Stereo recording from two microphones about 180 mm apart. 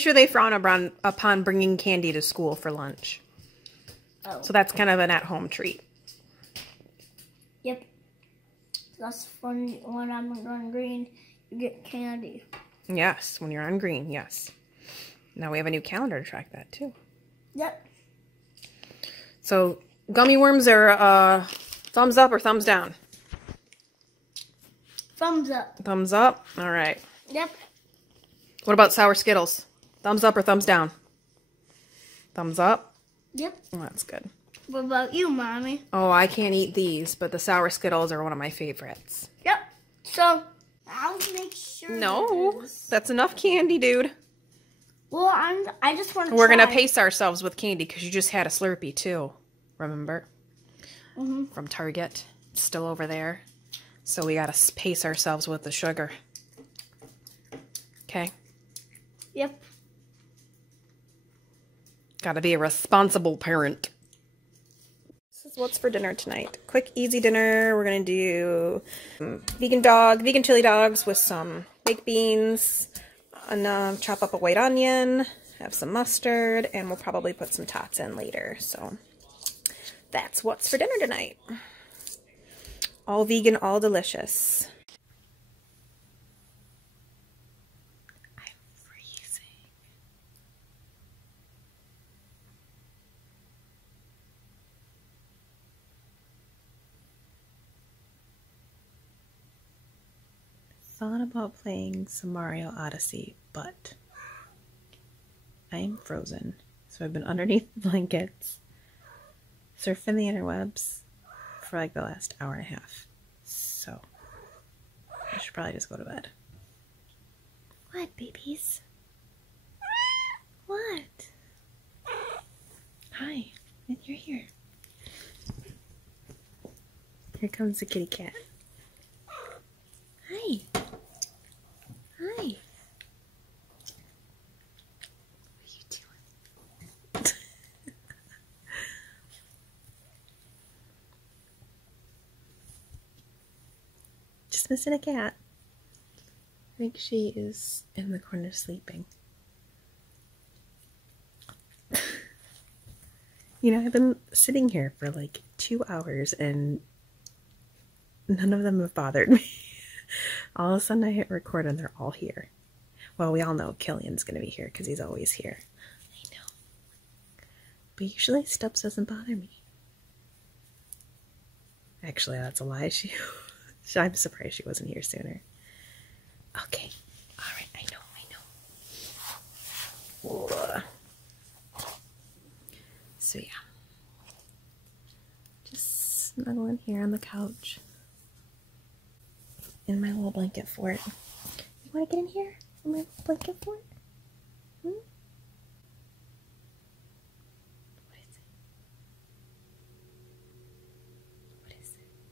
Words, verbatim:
sure they frown upon, upon bringing candy to school for lunch. Oh. So that's kind of an at-home treat. Yep. That's fun when I'm on green, you get candy. Yes, when you're on green, yes. Now we have a new calendar to track that too. Yep. So gummy worms are uh, thumbs up or thumbs down? Thumbs up. Thumbs up? All right. Yep. What about sour Skittles? Thumbs up or thumbs down? Thumbs up? Yep. Oh, that's good. What about you, Mommy? Oh, I can't eat these, but the sour Skittles are one of my favorites. Yep. So, I'll make sure. No, that's enough candy, dude. Well, I'm, I just want to We're going to pace ourselves with candy because you just had a Slurpee, too. Remember? Mm-hmm. From Target. Still over there. So we got to pace ourselves with the sugar. Okay? Yep. Got to be a responsible parent. This is what's for dinner tonight. Quick, easy dinner. We're going to do um, vegan dog, vegan chili dogs with some baked beans. And uh, chop up a white onion. Have some mustard. And we'll probably put some tots in later. So that's what's for dinner tonight. All vegan, all delicious. I'm freezing. I thought about playing some Mario Odyssey, but I'm frozen. So I've been underneath the blankets, surfing the interwebs for like the last hour and a half. So I should probably just go to bed. What, babies? What? Hi, and you're here. Here comes the kitty cat. Hi. Hi. What are you doing? Just missing a cat. I think she is in the corner sleeping. You know, I've been sitting here for like two hours and none of them have bothered me. All of a sudden I hit record and they're all here. Well, we all know Killian's going to be here because he's always here. I know. But usually Stubbs doesn't bother me. Actually, that's a lie. She, I'm surprised she wasn't here sooner. Okay. All right. I know. I know. Ugh. So yeah. Just snuggling here on the couch. In my little blanket fort. You want to get in here? In my blanket fort? Hmm? What is it? What is it?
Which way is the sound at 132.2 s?
15° left (ahead or behind).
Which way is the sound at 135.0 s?
25° right (ahead or behind).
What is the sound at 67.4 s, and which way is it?
Speech, 5° left (ahead or behind).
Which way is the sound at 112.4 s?
5° left (ahead or behind).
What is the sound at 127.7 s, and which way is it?
Speech, 15° left (ahead or behind).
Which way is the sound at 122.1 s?
60° right (ahead or behind).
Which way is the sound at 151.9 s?
5° left (ahead or behind).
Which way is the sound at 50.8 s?
Centre (ahead or behind).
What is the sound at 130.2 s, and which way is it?
Chopping, 10° left (ahead or behind).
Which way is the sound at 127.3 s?
20° left (ahead or behind).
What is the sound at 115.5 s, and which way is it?
Speech, 10° left (ahead or behind).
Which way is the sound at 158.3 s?
5° left (ahead or behind).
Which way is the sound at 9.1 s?
10° left (ahead or behind).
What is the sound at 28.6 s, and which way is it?
Speech, centre (ahead or behind).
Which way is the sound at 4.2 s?
10° left (ahead or behind).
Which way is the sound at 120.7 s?
5° left (ahead or behind).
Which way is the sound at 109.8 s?
10° left (ahead or behind).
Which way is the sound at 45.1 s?
15° left (ahead or behind).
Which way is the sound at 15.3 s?
5° left (ahead or behind).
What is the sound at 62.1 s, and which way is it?
A woman's voice, centre (ahead or behind).